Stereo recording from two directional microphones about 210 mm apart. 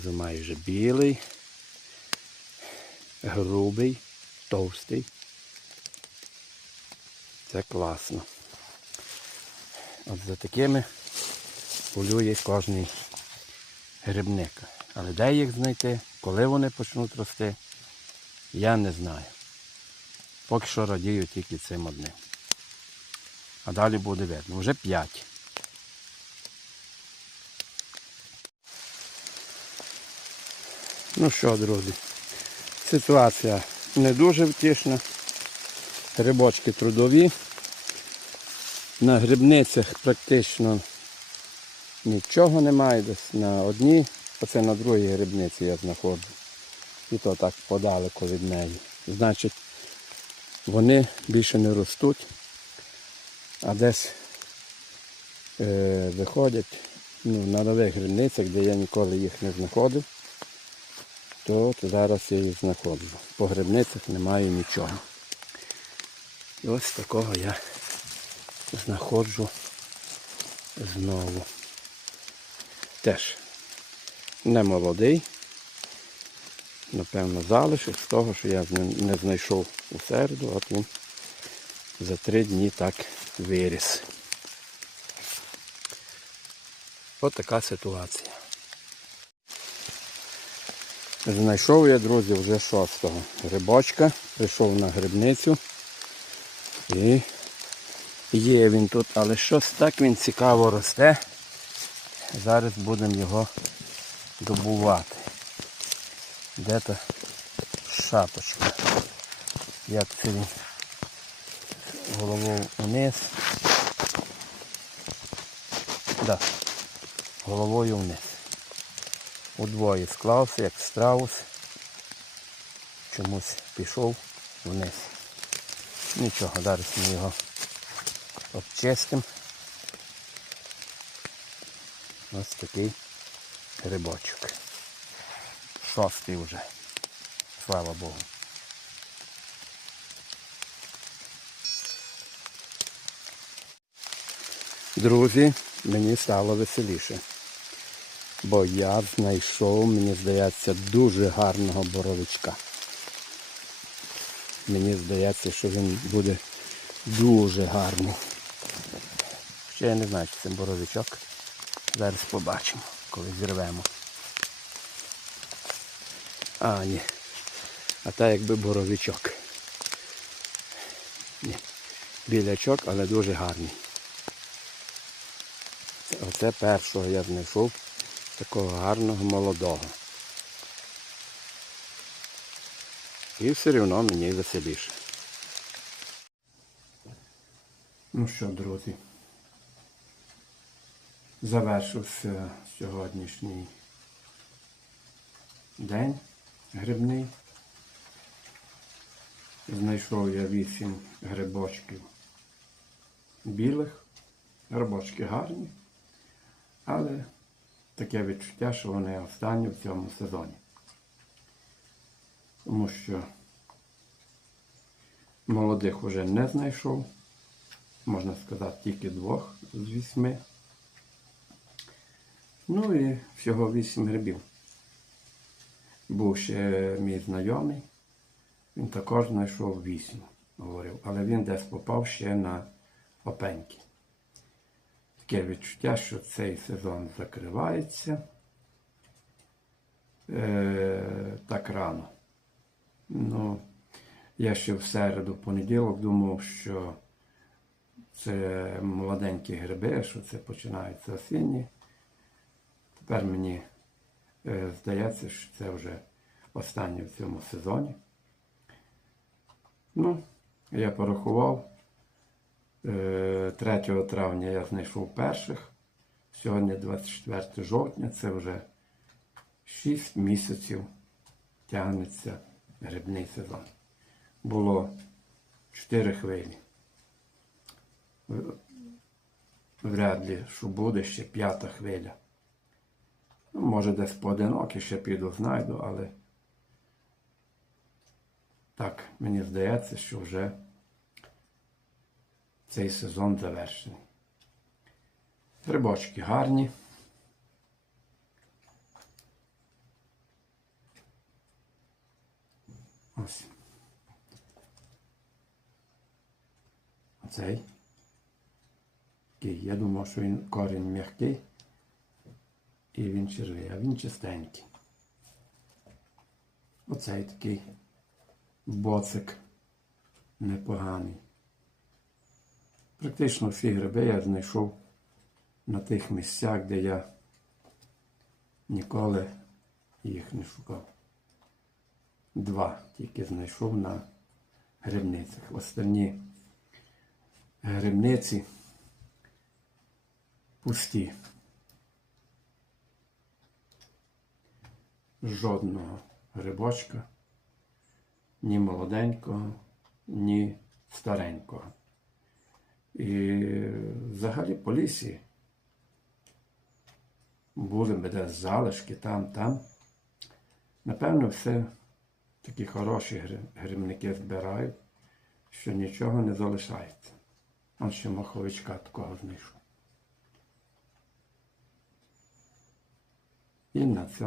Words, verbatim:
Вже майже білий, грубий, товстий. Це класно. От за такими полює кожний грибник. Але де їх знайти, коли вони почнуть рости, я не знаю. Поки що радію тільки цим одним. А далі буде видно. Вже п'ять. Ну що, друзі, ситуація не дуже втішна. Грибочки трудові. На грибницях практично нічого немає. Десь на одній, оце на другій грибниці я знаходжу. І то так подалеко від неї. Значить, вони більше не ростуть, а десь е, виходять ну, на нових грибницях, де я ніколи їх не знаходив, то зараз я їх знаходжу. По грибницях немає нічого. І ось такого я знаходжу знову. Теж не молодий. Напевно, залишок з того, що я не знайшов у середу, а він за три дні так виріс. Ось така ситуація. Знайшов я, друзі, вже шостого грибочка. Прийшов на грибницю. І є він тут, але щось так він цікаво росте. Зараз будемо його добувати. Де-то шапочка. Як це він головою вниз. Да, головою вниз. Удвоє склався, як страус. Чомусь пішов вниз. Нічого, зараз ми його обчистимо. Ось такий грибочок. Шостий вже. Слава Богу. Друзі, мені стало веселіше. Бо я знайшов, мені здається, дуже гарного боровичка. Мені здається, що він буде дуже гарний. Ще я не знаю, чи це боровичок. Зараз побачимо, коли зірвемо. А, ні. А та якби боровичок. Ні. Білячок, але дуже гарний. Оце першого я знайшов. Такого гарного молодого. І все одно мені веселіше. Ну що, друзі, завершився сьогоднішній день грибний. Знайшов я вісім грибочків білих, робочки гарні, але таке відчуття, що вони останні в цьому сезоні. Тому що молодих вже не знайшов, можна сказати, тільки двох з вісьми. Ну і всього вісім грибів. Був ще мій знайомий, він також знайшов вісім, говорив, але він десь попав ще на опеньки. Таке відчуття, що цей сезон закривається е, так рано. Ну, я ще в середу, понеділок думав, що це молоденькі гриби, що це починаються осінні. Тепер мені е, здається, що це вже останнє в цьому сезоні. Ну, я порахував. Е, третього травня я знайшов перших. Сьогодні двадцять четверте жовтня, це вже шість місяців тягнеться грибний сезон. Було чотири хвилі. Вряд ли, що буде ще п'ята хвиля. Ну, може десь поодинокі ще піду, знайду, але так, мені здається, що вже цей сезон завершений. Грибочки гарні. Ось. Оцей. Я думав, що він корінь м'який і він червий, а він чистенький. Оцей такий боцик непоганий. Практично всі гриби я знайшов на тих місцях, де я ніколи їх не шукав. Два тільки знайшов на грибницях. Останні грибниці пусті. Жодного грибочка, ні молоденького, ні старенького. І взагалі по лісі були б десь залишки там, там. Напевно, все такі хороші грибники збирають, що нічого не залишається. Он ще маховичка такого знайшов. І на цьому.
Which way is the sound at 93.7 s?
15° left (ahead or behind).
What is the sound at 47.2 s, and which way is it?
Speech, 15° left (ahead or behind).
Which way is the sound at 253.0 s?
5° left (ahead or behind).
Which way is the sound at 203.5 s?
5° left (ahead or behind).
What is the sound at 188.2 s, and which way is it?
Speech, 5° left (ahead or behind).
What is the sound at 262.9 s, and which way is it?
Speech, 5° left (ahead or behind).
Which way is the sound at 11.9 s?
10° left (ahead or behind).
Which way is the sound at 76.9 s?
Centre (ahead or behind).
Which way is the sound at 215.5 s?
5° left (ahead or behind).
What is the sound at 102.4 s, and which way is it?
Speech, 5° left (ahead or behind).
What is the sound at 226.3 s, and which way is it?
Speech, 5° left (ahead or behind).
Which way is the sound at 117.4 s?
Centre (ahead or behind).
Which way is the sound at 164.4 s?
30° right (ahead or behind).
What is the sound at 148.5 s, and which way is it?
Speech, 20° left (ahead or behind).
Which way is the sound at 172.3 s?
5° left (ahead or behind).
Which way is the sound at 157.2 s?
25° left (ahead or behind).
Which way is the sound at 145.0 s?
5° left (ahead or behind).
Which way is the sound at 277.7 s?
10° left (ahead or behind).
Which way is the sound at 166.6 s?
Centre (ahead or behind).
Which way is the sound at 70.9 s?
10° right (ahead or behind).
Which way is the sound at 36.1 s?
20° left (ahead or behind).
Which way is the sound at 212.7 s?
5° left (ahead or behind).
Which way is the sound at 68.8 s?
5° right (ahead or behind).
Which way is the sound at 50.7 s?
25° left (ahead or behind).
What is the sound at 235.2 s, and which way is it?
Speech, 5° left (ahead or behind).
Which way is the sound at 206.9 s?
5° left (ahead or behind).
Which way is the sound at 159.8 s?
5° left (ahead or behind).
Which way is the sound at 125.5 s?
35° right (ahead or behind).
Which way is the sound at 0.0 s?
Centre (ahead or behind).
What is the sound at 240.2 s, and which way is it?
Speech, 5° left (ahead or behind).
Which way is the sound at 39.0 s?
30° left (ahead or behind).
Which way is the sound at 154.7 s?
30° left (ahead or behind).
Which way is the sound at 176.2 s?
15° left (ahead or behind).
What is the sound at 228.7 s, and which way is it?
Speech, 5° left (ahead or behind).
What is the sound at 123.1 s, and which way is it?
Speech, 15° left (ahead or behind).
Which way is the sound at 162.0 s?
5° left (ahead or behind).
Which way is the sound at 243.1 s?
5° left (ahead or behind).